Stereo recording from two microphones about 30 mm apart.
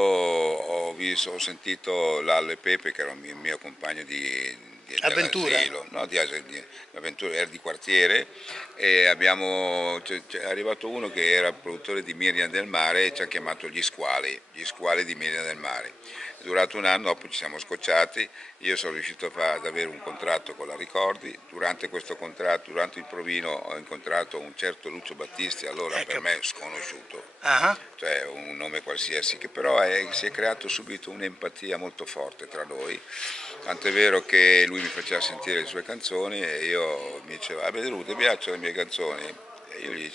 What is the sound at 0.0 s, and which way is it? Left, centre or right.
A man's voice, centre.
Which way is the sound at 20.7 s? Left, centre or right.
Centre.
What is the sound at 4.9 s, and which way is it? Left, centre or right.
A man's voice, centre.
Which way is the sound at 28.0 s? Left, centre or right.
Left.